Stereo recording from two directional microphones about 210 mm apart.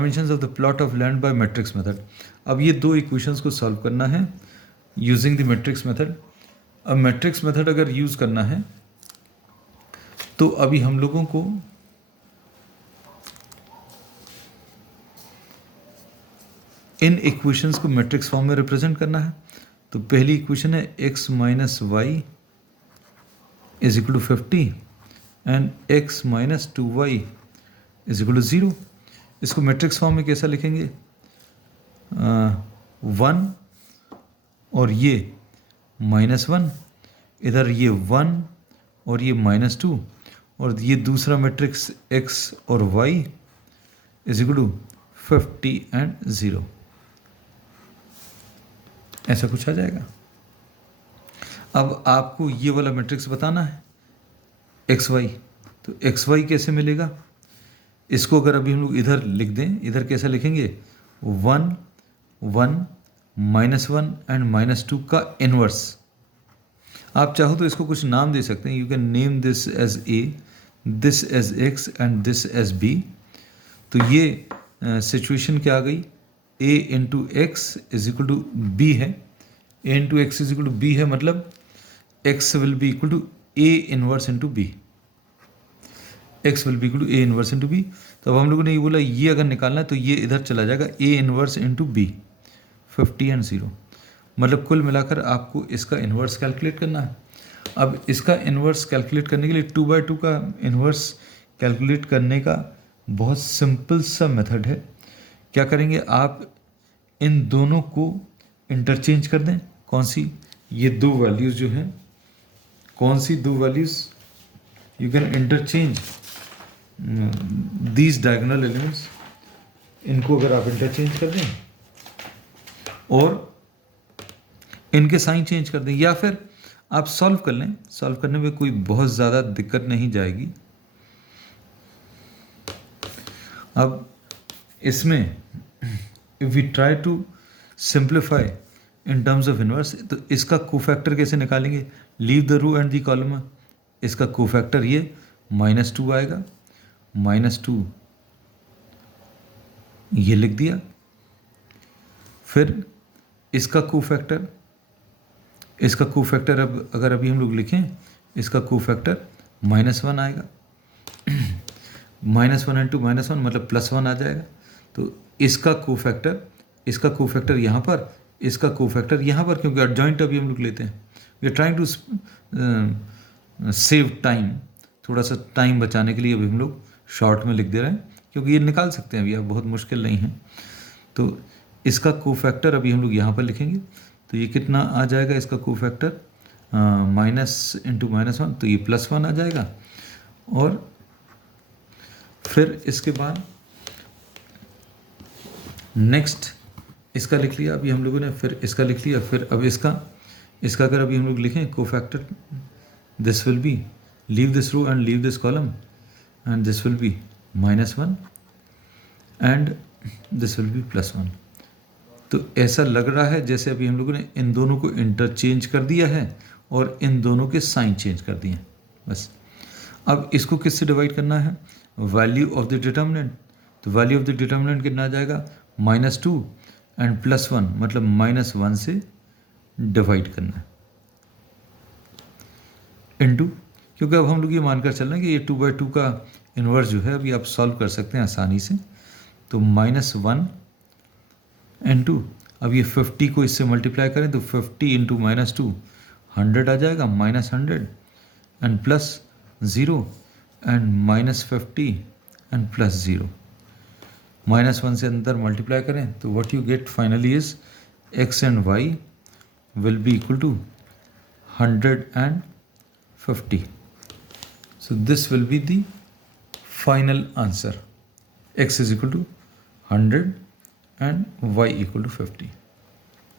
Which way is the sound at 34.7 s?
50° right (ahead or behind).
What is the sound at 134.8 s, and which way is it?
Speech, 50° right (ahead or behind).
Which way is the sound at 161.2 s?
45° right (ahead or behind).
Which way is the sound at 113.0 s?
50° right (ahead or behind).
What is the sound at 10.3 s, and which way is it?
Speech, 45° right (ahead or behind).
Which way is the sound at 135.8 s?
50° right (ahead or behind).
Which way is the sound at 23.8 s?
45° right (ahead or behind).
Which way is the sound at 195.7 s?
50° right (ahead or behind).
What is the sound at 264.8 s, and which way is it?
A man's voice, 45° right (ahead or behind).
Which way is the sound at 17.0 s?
45° right (ahead or behind).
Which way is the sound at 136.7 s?
50° right (ahead or behind).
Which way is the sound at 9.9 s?
45° right (ahead or behind).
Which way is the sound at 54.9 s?
45° right (ahead or behind).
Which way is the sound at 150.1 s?
45° right (ahead or behind).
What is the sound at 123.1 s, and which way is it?
Speech, 45° right (ahead or behind).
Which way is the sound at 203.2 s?
45° right (ahead or behind).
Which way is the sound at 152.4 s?
45° right (ahead or behind).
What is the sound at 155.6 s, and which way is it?
Speech, 45° right (ahead or behind).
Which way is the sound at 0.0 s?
50° right (ahead or behind).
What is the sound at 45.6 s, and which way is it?
A man's voice, 45° right (ahead or behind).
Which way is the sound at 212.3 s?
45° right (ahead or behind).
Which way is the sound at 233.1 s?
50° right (ahead or behind).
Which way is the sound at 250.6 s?
50° right (ahead or behind).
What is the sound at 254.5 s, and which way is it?
A man's voice, 50° right (ahead or behind).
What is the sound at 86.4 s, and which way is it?
Speech, 45° right (ahead or behind).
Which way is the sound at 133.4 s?
45° right (ahead or behind).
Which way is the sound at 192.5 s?
45° right (ahead or behind).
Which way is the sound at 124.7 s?
50° right (ahead or behind).